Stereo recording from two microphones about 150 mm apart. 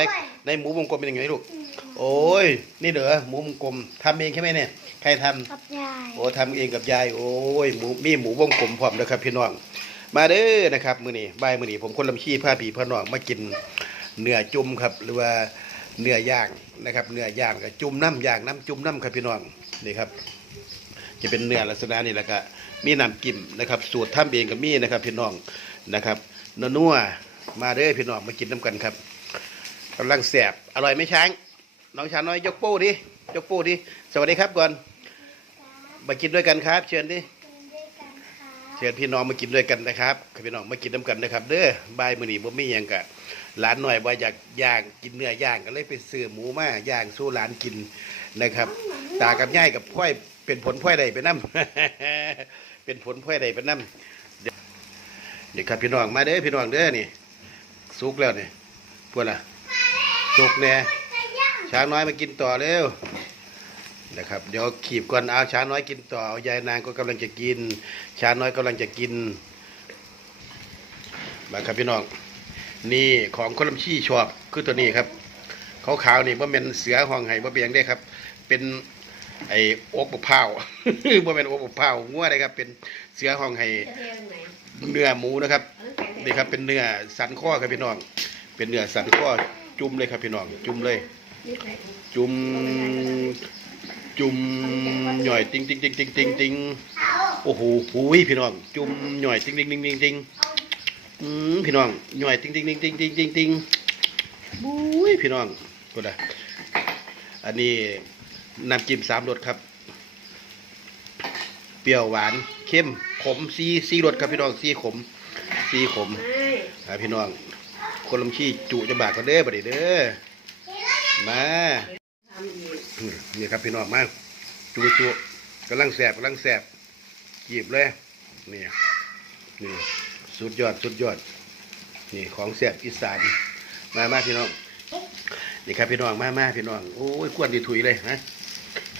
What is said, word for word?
ในหมูวงกลมเป็นยังไงลูกโอ้ยนี่เหรอหมูวงกลมทำเองใช่ไหมเนี่ยใครทำกับยายโอ้ทำเองกับยายโอ้ยหมูมีหมูวงกลมพร้อมนะครับพี่น้องมาเด้อนะครับมื้อนี้บ่ายมื้อนี้ผมคนลำขี้ผ้าผีผ้าน้องมากินเนื้อจุ่มครับหรือว่าเนื้อย่างนะครับเนื้อย่างกับจุ่มน้ำย่างน้ำจุ่มน้ำครับพี่น้องนี่ครับจะเป็นเนื้อลักษณะนี้แหละครับมีน้ำจิ้มนะครับสูตรทำเองกับมีนะครับพี่น้องนะครับนัวๆมาเด้อพี่น้องมากินน้ำกันครับกำลังแซ่บอร่อยไหมช้างน้องช้างน้อยยกโป้ดิยกโป้ดิสวัสดีครับก่อนมากินด้วยกันครับเชิญดิเชิญพี่น้องมากินด้วยกันนะครับพี่น้องมากินน้ำกันนะครับเด้อบ่ายมื้อนี้บ่มีหยังกะหลานหน่อยว่าอยากย่างกินเนื้อย่างก็เลยไปซื้อหมูมาย่างสู้หลานกินนะครับตากับย่ายกับพ่อยเป็นผลพ่อยใดเป็นน้ำเป็นผลพ่อยใดเป็นน้ำเดี๋ยวครับพี่น้องมาเด้อพี่น้องเด้อนี่สุกแล้วนี่พวกน่ะสุกแน่ช้างน้อยมากินต่อเร็วนะครับเดี๋ยวขีบก่อนเอาช้างน้อยกินต่อเอายายนางก็กำลังจะกินช้างน้อยกำลังจะกินมาครับพี่น้องนี่ของคนลำชี้ชอบคือตัวนี้ครับเขาขาวนี่ว่าเป็นเสือห้องไห้ว่าเบียงได้ครับเป็นไอ้โอ๊กบกเผาว่าเป็นโอ๊กบกเผางัวได้ครับเป็นเสือห้องไห้เนื้อหมูนะครับนี่ครับเป็นเนื้อสันข้อครับพี่น้องเป็นเนื้อสันข้อจุ่มเลยครับพี่น้องจุ่มเลยจุ่มจุ่มหน่อยติ้งติ้งติ้งติ้งติ้งติ้งโอ้โหหูยพี่น้องจุ่มหน่อยติ้งติ้งติ้งติ้งติ้งอืมพี่น้องหน่อยติ้งติ้งติ้งติ้งติ้งติ้งติ้งบุ้ยพี่น้องก็ได้อันนี้น้ำจิ้มสามรสครับเปรี้ยวหวานเข้มขมซีซีรสครับพี่น้องซีขมซีขมอ่าพี่น้องคนลำขี้จุจะบากกันเด้อบัดนี้เด้อมานี่ครับพี่น้องมาจุจุกำลังแสบกำลังแสบหยิบเลยนี่นี่สุดยอดสุดยอดนี่ของแสบอีสานมามาพี่น้องนี่ครับพี่น้องมามาพี่น้องโอ้ยกวนดีถุยเลยฮะ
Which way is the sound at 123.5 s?
20° right (ahead or behind).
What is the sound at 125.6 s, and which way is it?
Speech, 15° right (ahead or behind).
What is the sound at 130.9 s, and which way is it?
Speech, 20° right (ahead or behind).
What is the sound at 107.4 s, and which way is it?
Speech, 5° right (ahead or behind).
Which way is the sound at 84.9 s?
5° right (ahead or behind).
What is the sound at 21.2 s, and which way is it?
Speech, 15° right (ahead or behind).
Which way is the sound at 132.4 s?
15° right (ahead or behind).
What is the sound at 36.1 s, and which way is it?
Speech, 10° right (ahead or behind).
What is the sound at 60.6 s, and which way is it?
A man's voice, 5° right (ahead or behind).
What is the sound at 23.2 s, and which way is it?
Speech, 10° right (ahead or behind).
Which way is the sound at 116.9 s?
10° right (ahead or behind).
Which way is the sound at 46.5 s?
20° right (ahead or behind).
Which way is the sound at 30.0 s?
10° right (ahead or behind).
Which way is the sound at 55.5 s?
10° right (ahead or behind).